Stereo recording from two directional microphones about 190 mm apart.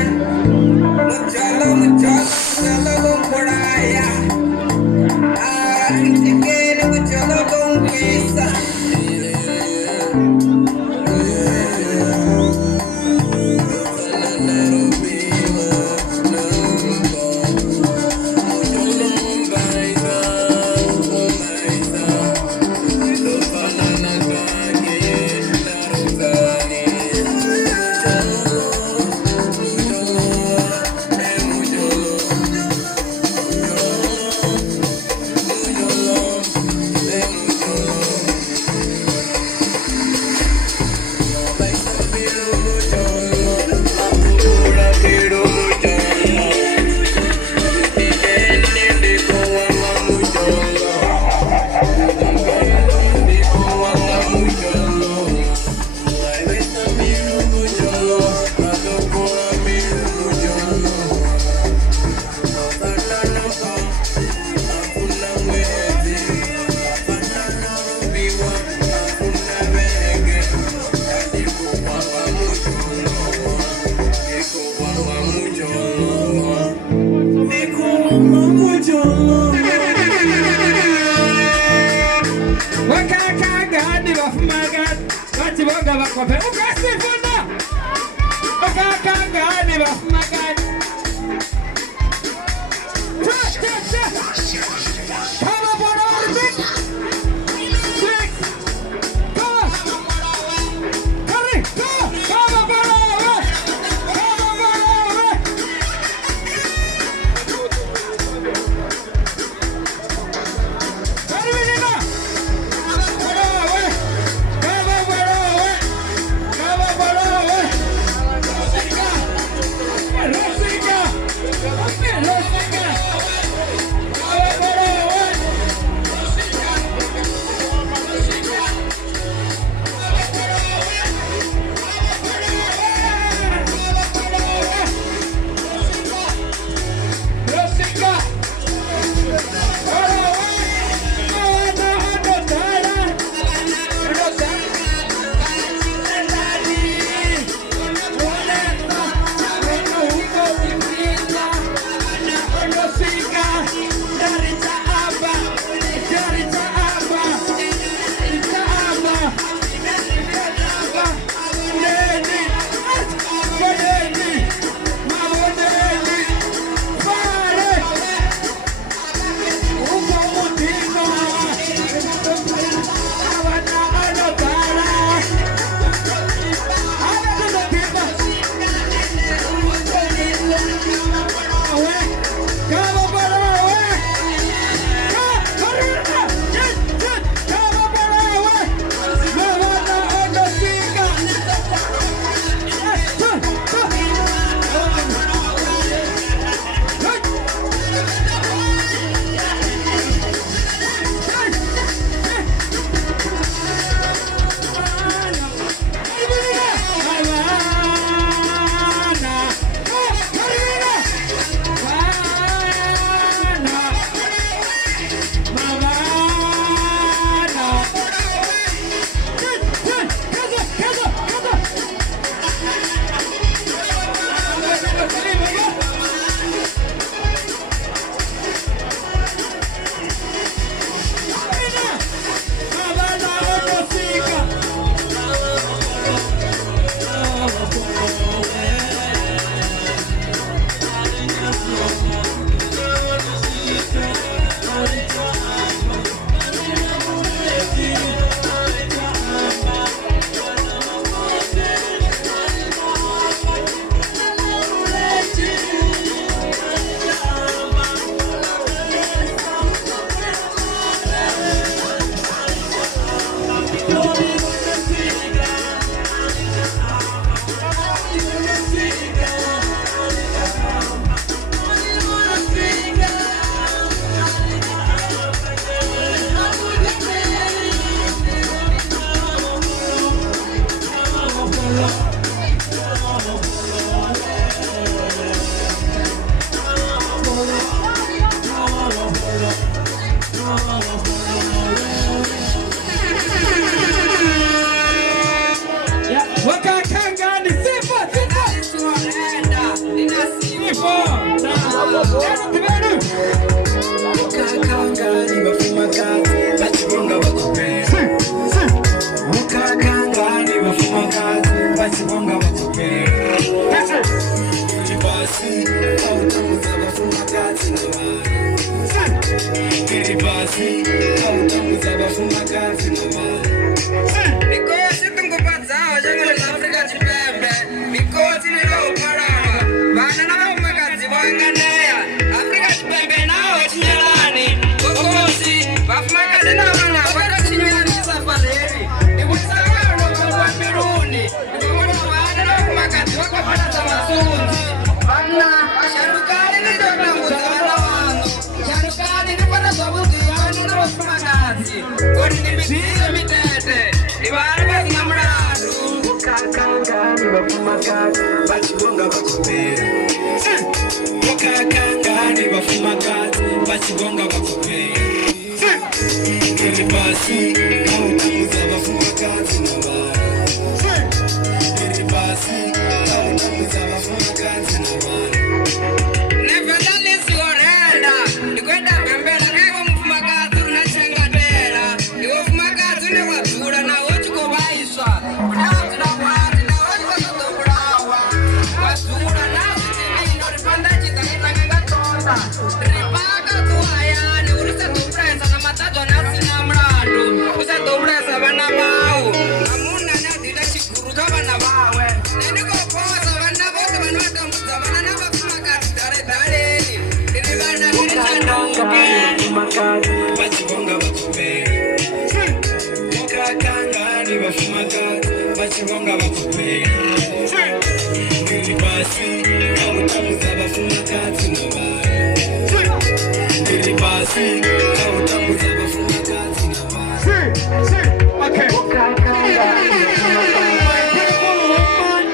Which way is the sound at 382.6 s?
55° right (ahead or behind).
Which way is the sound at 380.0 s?
35° right (ahead or behind).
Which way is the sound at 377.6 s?
25° right (ahead or behind).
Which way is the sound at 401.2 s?
50° right (ahead or behind).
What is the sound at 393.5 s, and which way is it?
Music, 55° left (ahead or behind).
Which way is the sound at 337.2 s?
45° right (ahead or behind).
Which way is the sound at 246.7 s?
45° right (ahead or behind).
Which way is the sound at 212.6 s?
50° right (ahead or behind).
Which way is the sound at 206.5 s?
50° right (ahead or behind).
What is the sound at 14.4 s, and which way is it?
Music, 50° right (ahead or behind).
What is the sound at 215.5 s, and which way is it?
Music, 50° right (ahead or behind).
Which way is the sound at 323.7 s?
45° right (ahead or behind).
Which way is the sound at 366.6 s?
35° right (ahead or behind).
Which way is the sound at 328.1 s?
55° right (ahead or behind).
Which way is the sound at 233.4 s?
45° right (ahead or behind).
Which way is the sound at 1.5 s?
55° right (ahead or behind).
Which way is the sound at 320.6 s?
50° right (ahead or behind).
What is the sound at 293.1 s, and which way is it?
Music, 50° right (ahead or behind).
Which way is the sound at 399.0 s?
55° right (ahead or behind).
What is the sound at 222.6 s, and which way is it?
Music, 45° right (ahead or behind).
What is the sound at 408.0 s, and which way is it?
Music, 30° right (ahead or behind).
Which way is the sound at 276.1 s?
50° right (ahead or behind).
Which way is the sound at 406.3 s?
55° right (ahead or behind).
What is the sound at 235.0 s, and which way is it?
Music, 45° right (ahead or behind).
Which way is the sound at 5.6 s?
50° right (ahead or behind).